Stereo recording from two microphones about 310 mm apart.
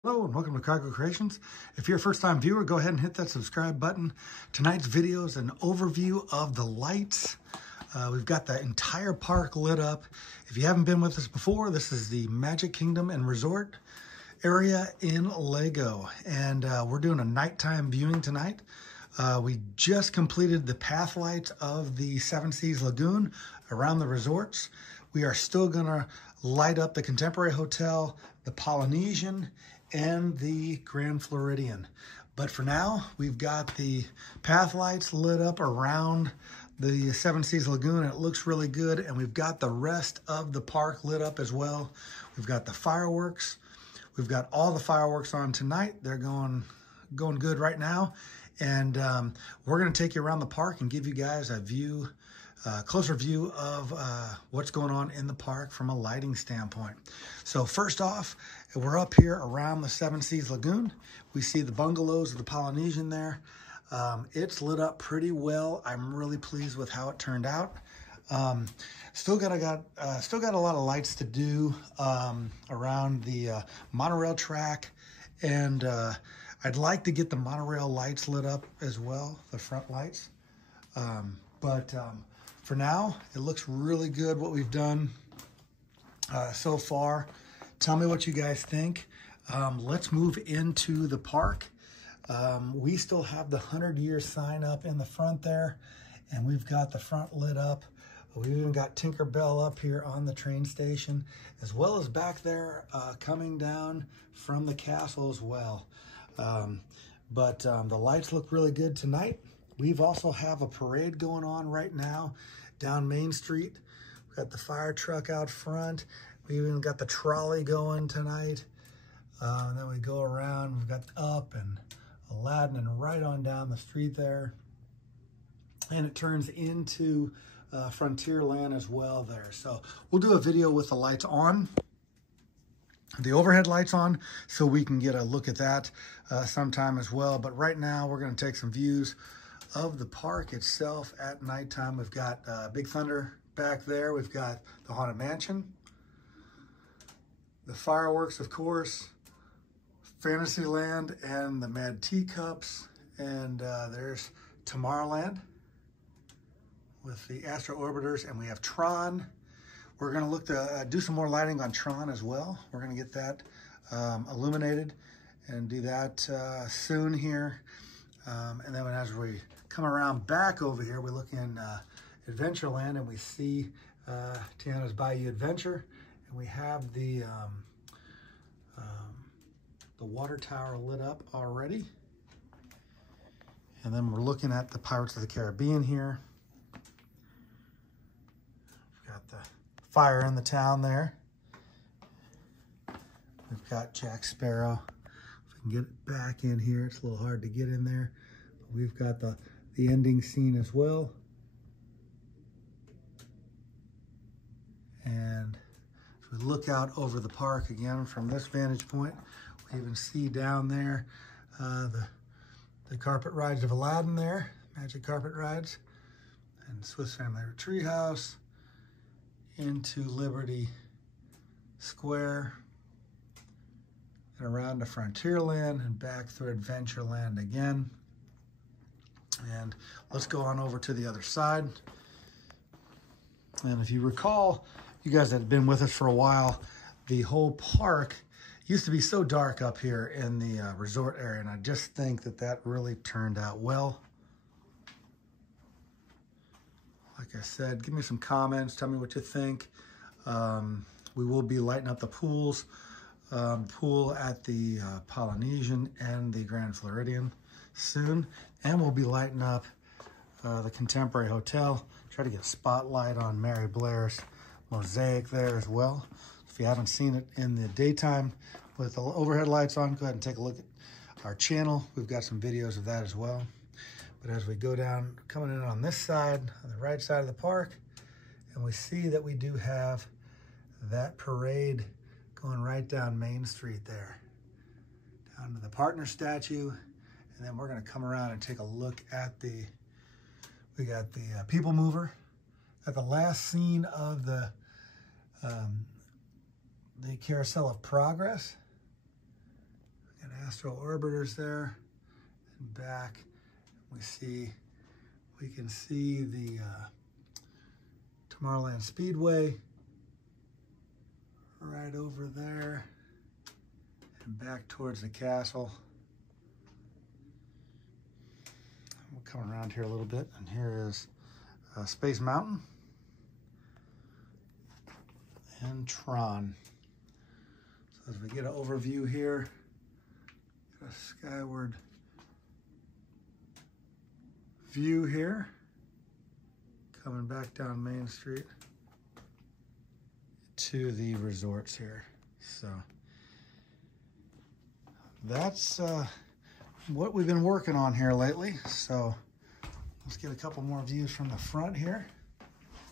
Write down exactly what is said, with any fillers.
Hello and welcome to Cargo Creations. If you're a first-time viewer, go ahead and hit that subscribe button. Tonight's video is an overview of the lights. Uh, we've got the entire park lit up. If you haven't been with us before, this is the Magic Kingdom and Resort area in Lego. And uh, we're doing a nighttime viewing tonight. Uh, we just completed the path lights of the Seven Seas Lagoon around the resorts. We are still gonna light up the Contemporary Hotel, the Polynesian, and the Grand Floridian. But for now, we've got the path lights lit up around the Seven Seas Lagoon. It looks really good, and we've got the rest of the park lit up as well. We've got the fireworks. We've got all the fireworks on tonight. They're going, going good right now. And um, we're gonna take you around the park and give you guys a view, Uh, closer view of uh, what's going on in the park from a lighting standpoint. So first off, we're up here around the Seven Seas Lagoon. We see the bungalows of the Polynesian there. Um, it's lit up pretty well. I'm really pleased with how it turned out. Um, still got, got, uh, still got a lot of lights to do um, around the uh, monorail track, and uh, I'd like to get the monorail lights lit up as well, the front lights. Um, but um, For now, it looks really good what we've done uh, so far. Tell me what you guys think. Um, let's move into the park. Um, we still have the hundred year sign up in the front there, and we've got the front lit up. We've even got Tinkerbell up here on the train station, as well as back there uh, coming down from the castle as well. Um, but um, the lights look really good tonight. We've also have a parade going on right now down Main Street. We've got the fire truck out front. We even got the trolley going tonight. Uh, and then we go around, we've got Up and Aladdin and right on down the street there. And it turns into uh, Frontierland as well there. So we'll do a video with the lights on, the overhead lights on, so we can get a look at that uh, sometime as well. But right now we're gonna take some views of the park itself at nighttime. We've got uh, Big Thunder back there. We've got the Haunted Mansion, the fireworks, of course, Fantasyland, and the Mad Teacups. And uh, there's Tomorrowland with the Astro Orbiters, and we have Tron. We're gonna look to uh, do some more lighting on Tron as well. We're gonna get that um, illuminated and do that uh, soon here. Um, and then as we come around back over here, we look in uh, Adventureland, and we see uh, Tiana's Bayou Adventure, and we have the um, um, the water tower lit up already. And then we're looking at the Pirates of the Caribbean here. We've got the fire in the town there. We've got Jack Sparrow. If I can get it back in here, it's a little hard to get in there. But we've got the, the ending scene as well. And if we look out over the park again from this vantage point, we even see down there uh, the, the carpet rides of Aladdin there, magic carpet rides, and Swiss Family Treehouse into Liberty Square, and around to Frontierland and back through Adventureland again. And let's go on over to the other side. And if you recall, you guys that have been with us for a while, the whole park used to be so dark up here in the uh, resort area, and I just think that that really turned out well. Like I said, give me some comments, tell me what you think. Um, we will be lighting up the pools, um, pool at the uh, Polynesian and the Grand Floridian soon, and we'll be lighting up uh, the Contemporary Hotel. Try to get a spotlight on Mary Blair's mosaic there as well. If you haven't seen it in the daytime with the overhead lights on, go ahead and take a look at our channel. We've got some videos of that as well. But as we go down, coming in on this side, on the right side of the park, and we see that we do have that parade going right down Main Street there, down to the partner statue. And then we're gonna come around and take a look at the, we got the uh, People Mover at the last scene of the um, the Carousel of Progress. We got Astro Orbiters there, and back we see, we can see the uh, Tomorrowland Speedway right over there, and back towards the castle. We'll come around here a little bit, and here is uh, Space Mountain and Tron. So as we get an overview here, a skyward view here, coming back down Main Street to the resorts here. So that's uh, what we've been working on here lately. So let's get a couple more views from the front here.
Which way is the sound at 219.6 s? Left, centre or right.
Centre.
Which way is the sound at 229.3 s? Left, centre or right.
Centre.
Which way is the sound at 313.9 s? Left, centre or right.
Centre.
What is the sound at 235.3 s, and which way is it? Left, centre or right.
Speech, centre.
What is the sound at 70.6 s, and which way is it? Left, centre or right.
Speech, centre.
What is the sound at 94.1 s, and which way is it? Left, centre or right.
Speech, centre.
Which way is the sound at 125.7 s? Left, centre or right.
Left.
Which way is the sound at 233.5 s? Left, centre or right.
Centre.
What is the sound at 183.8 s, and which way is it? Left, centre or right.
Speech, centre.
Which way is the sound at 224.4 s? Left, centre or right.
Centre.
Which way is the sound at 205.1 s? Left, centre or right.
Centre.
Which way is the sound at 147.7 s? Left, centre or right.
Centre.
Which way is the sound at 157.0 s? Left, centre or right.
Centre.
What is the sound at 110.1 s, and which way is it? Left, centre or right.
Speech, left.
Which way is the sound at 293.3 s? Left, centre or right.
Centre.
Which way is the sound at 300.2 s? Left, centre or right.
Centre.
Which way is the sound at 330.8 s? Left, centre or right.
Centre.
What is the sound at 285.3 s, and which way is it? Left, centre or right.
Speech, centre.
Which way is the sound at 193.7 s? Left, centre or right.
Centre.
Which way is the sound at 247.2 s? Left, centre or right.
Centre.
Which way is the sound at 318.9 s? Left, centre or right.
Centre.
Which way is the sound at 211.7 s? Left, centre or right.
Centre.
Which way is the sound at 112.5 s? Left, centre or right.
Centre.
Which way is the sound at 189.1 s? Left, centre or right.
Centre.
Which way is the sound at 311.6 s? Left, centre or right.
Centre.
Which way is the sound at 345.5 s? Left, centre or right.
Centre.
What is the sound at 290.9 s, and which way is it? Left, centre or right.
Speech, centre.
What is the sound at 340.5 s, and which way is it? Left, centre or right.
Speech, centre.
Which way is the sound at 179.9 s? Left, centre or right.
Centre.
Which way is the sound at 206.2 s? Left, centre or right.
Centre.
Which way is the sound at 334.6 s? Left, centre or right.
Centre.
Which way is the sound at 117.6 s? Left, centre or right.
Centre.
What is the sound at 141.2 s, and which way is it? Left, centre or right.
Speech, centre.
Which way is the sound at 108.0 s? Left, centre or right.
Centre.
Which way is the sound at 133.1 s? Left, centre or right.
Centre.